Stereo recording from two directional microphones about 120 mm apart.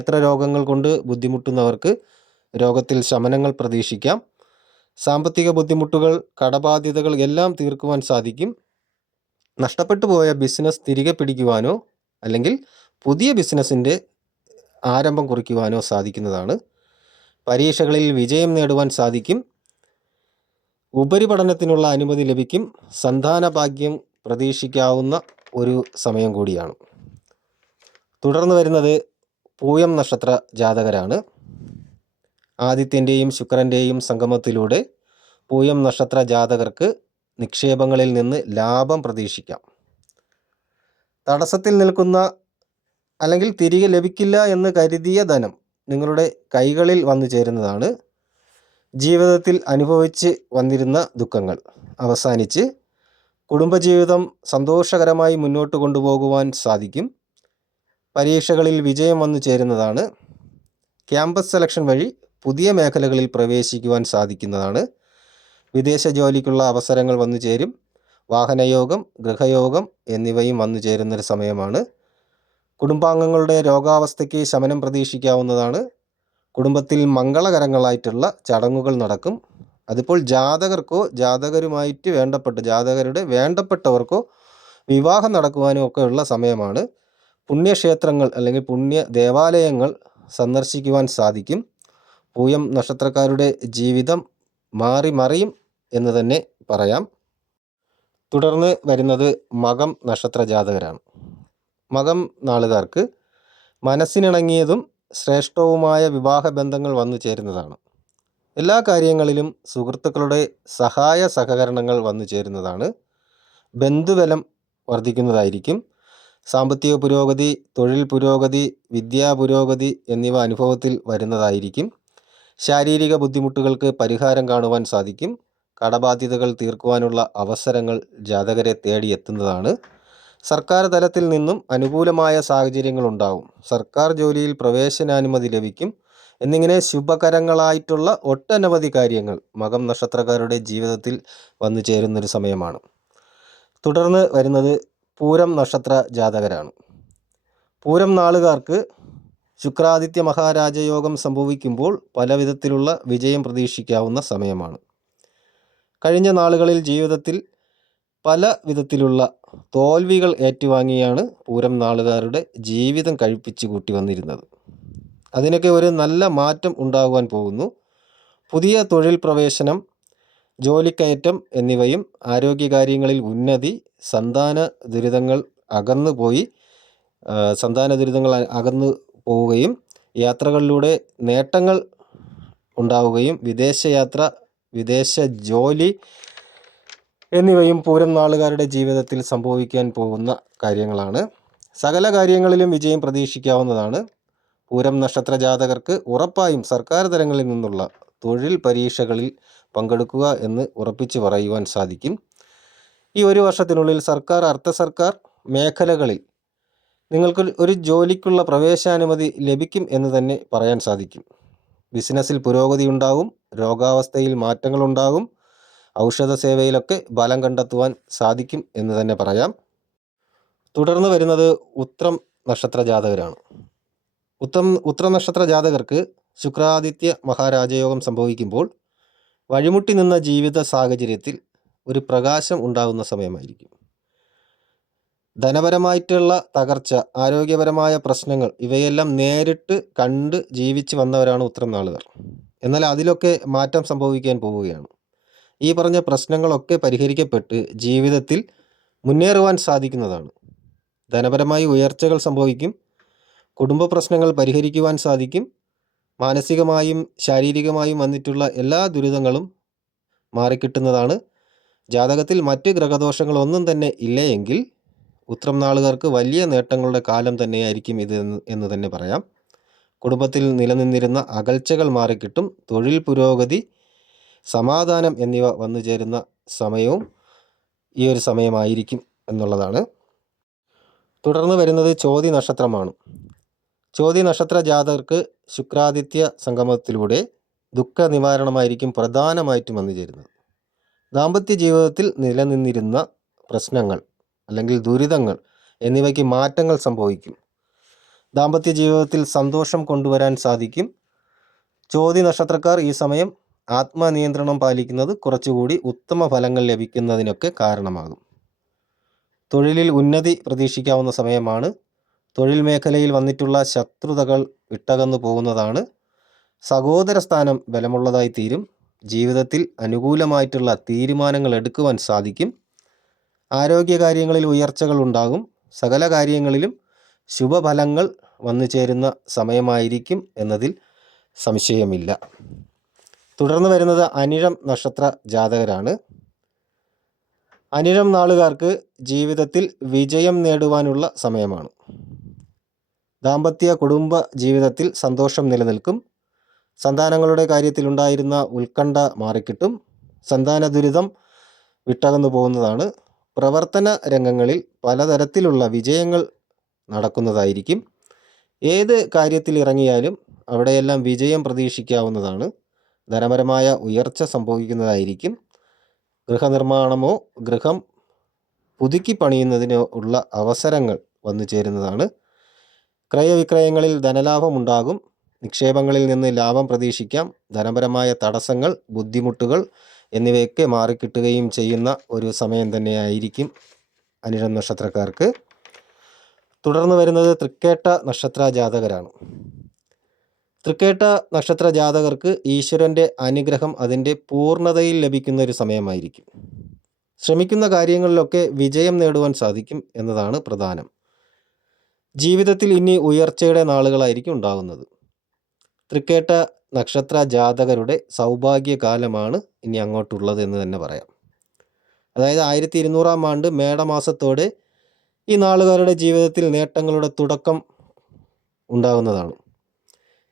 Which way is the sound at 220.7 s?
45° right (ahead or behind).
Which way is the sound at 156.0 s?
40° right (ahead or behind).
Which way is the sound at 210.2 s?
35° right (ahead or behind).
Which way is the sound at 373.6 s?
40° right (ahead or behind).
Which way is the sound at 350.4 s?
35° right (ahead or behind).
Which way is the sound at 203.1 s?
30° right (ahead or behind).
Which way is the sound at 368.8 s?
40° right (ahead or behind).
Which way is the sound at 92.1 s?
30° right (ahead or behind).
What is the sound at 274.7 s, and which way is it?
Speech, 45° right (ahead or behind).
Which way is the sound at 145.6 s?
30° right (ahead or behind).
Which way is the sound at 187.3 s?
20° right (ahead or behind).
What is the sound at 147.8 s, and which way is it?
A man's voice, 25° right (ahead or behind).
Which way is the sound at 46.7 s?
25° right (ahead or behind).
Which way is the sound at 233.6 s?
25° right (ahead or behind).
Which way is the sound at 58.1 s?
35° right (ahead or behind).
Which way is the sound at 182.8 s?
40° right (ahead or behind).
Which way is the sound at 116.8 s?
35° right (ahead or behind).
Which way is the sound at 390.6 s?
40° right (ahead or behind).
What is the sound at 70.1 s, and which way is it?
Speech, 30° right (ahead or behind).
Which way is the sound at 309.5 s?
30° right (ahead or behind).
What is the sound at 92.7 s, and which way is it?
Speech, 30° right (ahead or behind).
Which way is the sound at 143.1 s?
30° right (ahead or behind).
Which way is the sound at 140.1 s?
25° right (ahead or behind).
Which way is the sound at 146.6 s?
10° right (ahead or behind).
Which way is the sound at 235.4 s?
45° right (ahead or behind).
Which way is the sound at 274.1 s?
40° right (ahead or behind).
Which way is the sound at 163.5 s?
40° right (ahead or behind).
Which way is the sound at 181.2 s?
40° right (ahead or behind).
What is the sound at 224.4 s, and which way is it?
Speech, 40° right (ahead or behind).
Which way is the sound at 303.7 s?
30° right (ahead or behind).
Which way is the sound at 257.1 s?
50° right (ahead or behind).